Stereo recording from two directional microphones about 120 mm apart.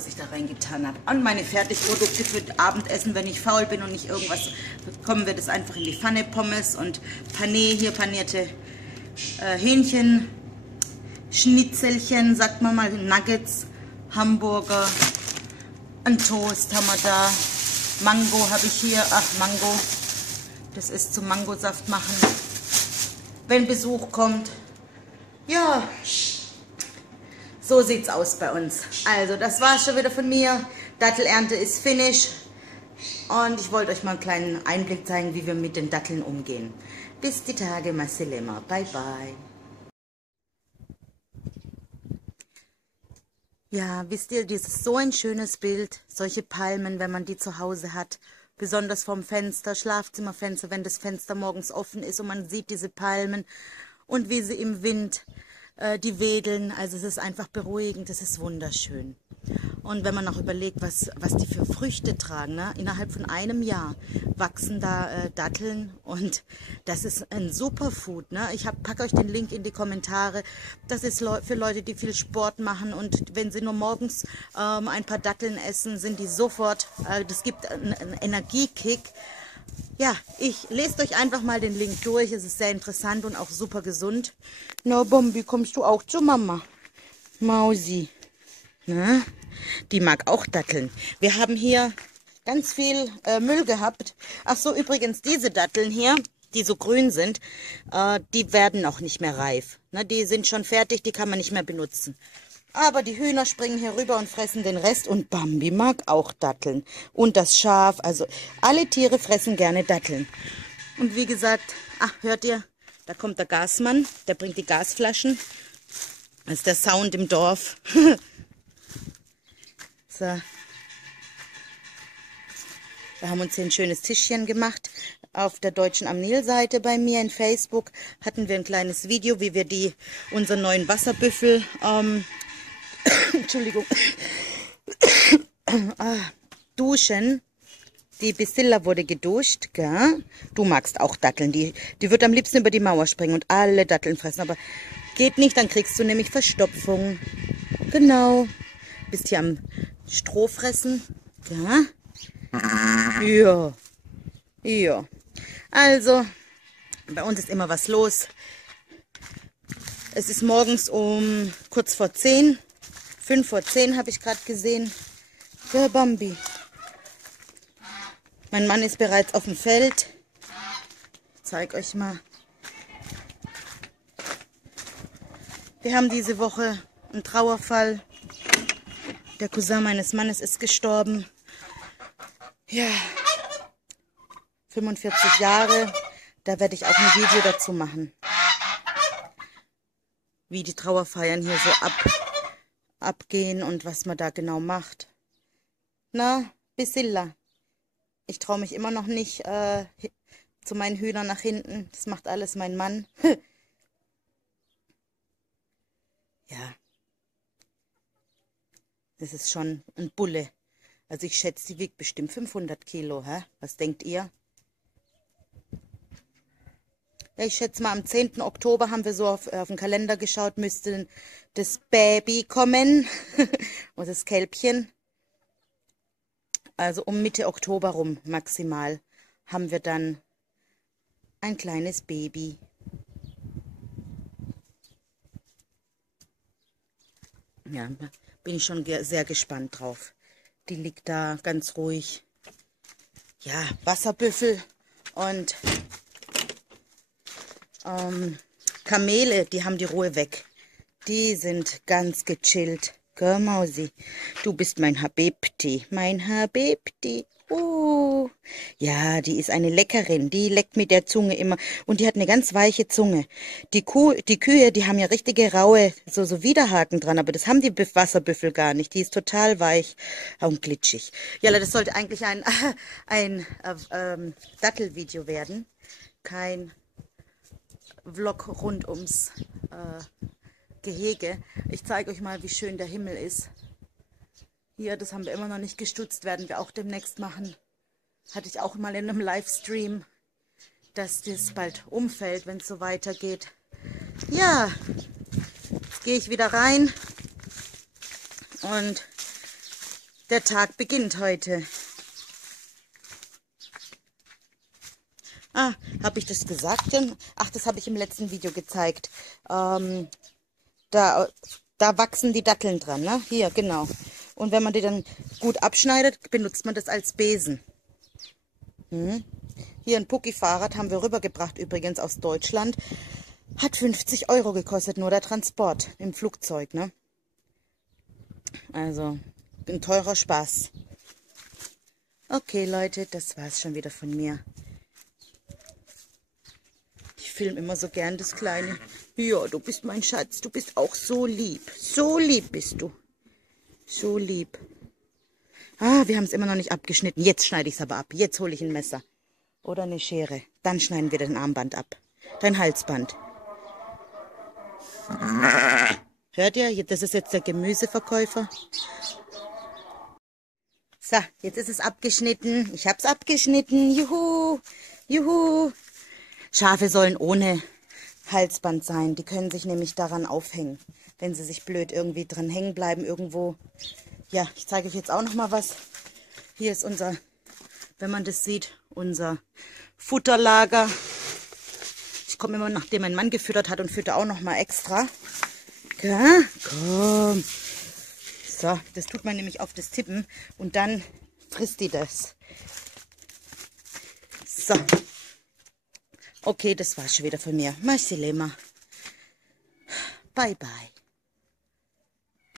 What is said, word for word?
was ich da reingetan habe. Und meine Fertigprodukte für Abendessen, wenn ich faul bin und nicht irgendwas bekommen, wird es einfach in die Pfanne. Pommes und Pané, hier panierte äh, Hähnchen, Schnitzelchen, sagt man mal, Nuggets, Hamburger, ein Toast haben wir da, Mango habe ich hier, ach Mango, das ist zum Mangosaft machen, wenn Besuch kommt. Ja, so sieht's aus bei uns. Also, das war's schon wieder von mir. Dattelernte ist finish. Und ich wollte euch mal einen kleinen Einblick zeigen, wie wir mit den Datteln umgehen. Bis die Tage, Maselema. Bye, bye. Ja, wisst ihr, das ist so ein schönes Bild. Solche Palmen, wenn man die zu Hause hat. Besonders vom Fenster, Schlafzimmerfenster, wenn das Fenster morgens offen ist und man sieht diese Palmen und wie sie im Wind die wedeln, also es ist einfach beruhigend, es ist wunderschön. Und wenn man auch überlegt, was, was die für Früchte tragen, ne? Innerhalb von einem Jahr wachsen da äh, Datteln und das ist ein Superfood. Ne? Ich hab, packe euch den Link in die Kommentare. Das ist für Leute, die viel Sport machen und wenn sie nur morgens ähm, ein paar Datteln essen, sind die sofort, äh, das gibt einen, einen Energiekick. Ja, ich lest euch einfach mal den Link durch. Es ist sehr interessant und auch super gesund. Na, Bombi, kommst du auch zu Mama? Mausi. Na, die mag auch Datteln. Wir haben hier ganz viel äh, Müll gehabt. Ach so, übrigens, diese Datteln hier, die so grün sind, äh, die werden noch nicht mehr reif. Na, die sind schon fertig, die kann man nicht mehr benutzen. Aber die Hühner springen hier rüber und fressen den Rest und Bambi mag auch Datteln. Und das Schaf, also alle Tiere fressen gerne Datteln. Und wie gesagt, ach, hört ihr, da kommt der Gasmann, der bringt die Gasflaschen. Das ist der Sound im Dorf. So. Wir haben uns hier ein schönes Tischchen gemacht. Auf der Deutschen am Nil-Seite bei mir in Facebook hatten wir ein kleines Video, wie wir die unseren neuen Wasserbüffel ähm, Entschuldigung, ah, duschen. Die Bissilla wurde geduscht, gell? Du magst auch Datteln. Die, die wird am liebsten über die Mauer springen und alle Datteln fressen. Aber geht nicht, dann kriegst du nämlich Verstopfung. Genau. Bist hier am Stroh fressen, gell? Ja. Ja. Also, bei uns ist immer was los. Es ist morgens um kurz vor zehn. Fünf vor zehn habe ich gerade gesehen. Der Bambi. Mein Mann ist bereits auf dem Feld. Ich zeige euch mal. Wir haben diese Woche einen Trauerfall. Der Cousin meines Mannes ist gestorben. Ja, fünfundvierzig Jahre. Da werde ich auch ein Video dazu machen. Wie die Trauerfeiern hier so ab, abgehen und was man da genau macht. Na, Bissilla. Ich traue mich immer noch nicht äh, zu meinen Hühnern nach hinten. Das macht alles mein Mann. Ja. Das ist schon ein Bulle. Also ich schätze, die wiegt bestimmt fünfhundert Kilo. Hä? Was denkt ihr? Ja, ich schätze mal, am zehnten Oktober haben wir so auf, auf den Kalender geschaut, müsste das Baby kommen. Oder das Kälbchen. Also um Mitte Oktober rum maximal haben wir dann ein kleines Baby. Ja, bin ich schon sehr gespannt drauf. Die liegt da ganz ruhig. Ja, Wasserbüffel und ähm, Kamele, die haben die Ruhe weg. Die sind ganz gechillt. Gell, Mausi? Du bist mein Habibti. Mein Habibti. Oh. Ja, die ist eine Leckerin. Die leckt mit der Zunge immer. Und die hat eine ganz weiche Zunge. Die Kuh, die Kühe, die haben ja richtige raue, so, so Widerhaken dran. Aber das haben die Wasserbüffel gar nicht. Die ist total weich und glitschig. Ja, das sollte eigentlich ein, ein äh, ähm, Dattelvideo werden. Kein Vlog rund ums äh, Gehege. Ich zeige euch mal, wie schön der Himmel ist. Hier, das haben wir immer noch nicht gestutzt, werden wir auch demnächst machen. Hatte ich auch mal in einem Livestream, dass das bald umfällt, wenn es so weitergeht. Ja, jetzt gehe ich wieder rein und der Tag beginnt heute. Ah, habe ich das gesagt? Ach, das habe ich im letzten Video gezeigt. Ähm, Da, da wachsen die Datteln dran, ne? Hier, genau. Und wenn man die dann gut abschneidet, benutzt man das als Besen. Hm. Hier ein Pucki-Fahrrad haben wir rübergebracht, übrigens aus Deutschland. Hat fünfzig Euro gekostet, nur der Transport im Flugzeug, ne? Also, ein teurer Spaß. Okay, Leute, das war's schon wieder von mir. Ich filme immer so gern das Kleine. Ja, du bist mein Schatz. Du bist auch so lieb. So lieb bist du. So lieb. Ah, wir haben es immer noch nicht abgeschnitten. Jetzt schneide ich es aber ab. Jetzt hole ich ein Messer. Oder eine Schere. Dann schneiden wir den Armband ab. Dein Halsband. Hört ihr? Das ist jetzt der Gemüseverkäufer. So, jetzt ist es abgeschnitten. Ich habe es abgeschnitten. Juhu. Juhu. Schafe sollen ohne Halsband sein. Die können sich nämlich daran aufhängen, wenn sie sich blöd irgendwie dran hängen bleiben irgendwo. Ja, ich zeige euch jetzt auch noch mal was. Hier ist unser, wenn man das sieht, unser Futterlager. Ich komme immer, nachdem mein Mann gefüttert hat, und fütter auch noch mal extra. Ja, komm. So, das tut man nämlich auf das Tippen und dann frisst die das. So. Okay, das war's schon wieder von mir. Merci, Lema. Bye, bye.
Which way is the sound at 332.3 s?
30° right (ahead or behind).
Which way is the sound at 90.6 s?
35° right (ahead or behind).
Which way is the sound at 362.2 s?
30° right (ahead or behind).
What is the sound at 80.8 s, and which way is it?
Speech, 30° right (ahead or behind).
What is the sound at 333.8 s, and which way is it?
Speech, 25° right (ahead or behind).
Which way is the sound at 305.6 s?
30° right (ahead or behind).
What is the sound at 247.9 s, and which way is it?
Speech, 20° right (ahead or behind).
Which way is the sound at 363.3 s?
45° right (ahead or behind).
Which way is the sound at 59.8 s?
45° right (ahead or behind).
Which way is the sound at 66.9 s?
25° right (ahead or behind).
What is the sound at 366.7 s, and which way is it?
Speech, 20° right (ahead or behind).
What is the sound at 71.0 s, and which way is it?
Speech, 25° right (ahead or behind).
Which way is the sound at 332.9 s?
5° right (ahead or behind).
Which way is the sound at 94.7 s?
30° right (ahead or behind).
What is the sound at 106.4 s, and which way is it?
A woman's voice, 25° right (ahead or behind).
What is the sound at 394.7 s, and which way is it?
Speech, 35° right (ahead or behind).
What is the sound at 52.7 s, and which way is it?
Speech, 15° right (ahead or behind).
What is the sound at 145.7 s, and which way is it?
Speech, 40° right (ahead or behind).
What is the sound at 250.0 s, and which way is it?
Speech, 30° right (ahead or behind).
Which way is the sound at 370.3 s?
25° right (ahead or behind).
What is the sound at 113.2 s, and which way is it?
Speech, 55° right (ahead or behind).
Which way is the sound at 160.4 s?
55° right (ahead or behind).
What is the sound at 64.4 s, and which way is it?
Speech, 30° right (ahead or behind).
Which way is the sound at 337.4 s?
30° right (ahead or behind).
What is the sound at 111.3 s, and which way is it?
A woman's voice, 15° right (ahead or behind).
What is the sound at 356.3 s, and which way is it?
Speech, 55° right (ahead or behind).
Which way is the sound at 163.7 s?
45° right (ahead or behind).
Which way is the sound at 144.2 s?
10° right (ahead or behind).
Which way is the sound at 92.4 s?
35° right (ahead or behind).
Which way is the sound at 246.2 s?
55° right (ahead or behind).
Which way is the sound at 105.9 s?
40° right (ahead or behind).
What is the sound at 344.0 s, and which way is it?
Speech, 20° right (ahead or behind).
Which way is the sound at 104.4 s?
45° right (ahead or behind).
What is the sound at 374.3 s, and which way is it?
Speech, 35° right (ahead or behind).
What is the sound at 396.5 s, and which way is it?
Speech, 40° right (ahead or behind).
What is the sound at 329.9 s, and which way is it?
Speech, 20° right (ahead or behind).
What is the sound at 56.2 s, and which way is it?
Speech, 40° right (ahead or behind).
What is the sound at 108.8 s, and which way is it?
Speech, 40° right (ahead or behind).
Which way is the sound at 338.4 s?
30° right (ahead or behind).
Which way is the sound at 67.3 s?
50° right (ahead or behind).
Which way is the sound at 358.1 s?
20° right (ahead or behind).